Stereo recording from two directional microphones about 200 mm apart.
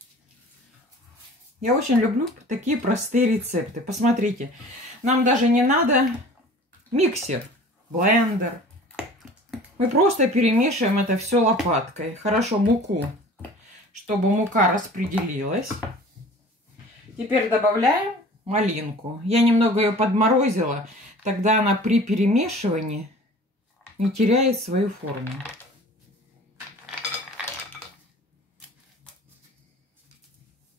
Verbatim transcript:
Я очень люблю такие простые рецепты. Посмотрите, нам даже не надо миксер, блендер. Мы просто перемешиваем это все лопаткой. Хорошо муку, чтобы мука распределилась. Теперь добавляем малинку. Я немного ее подморозила. Тогда она при перемешивании не теряет свою форму.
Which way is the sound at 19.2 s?
30° right (ahead or behind).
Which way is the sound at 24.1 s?
35° right (ahead or behind).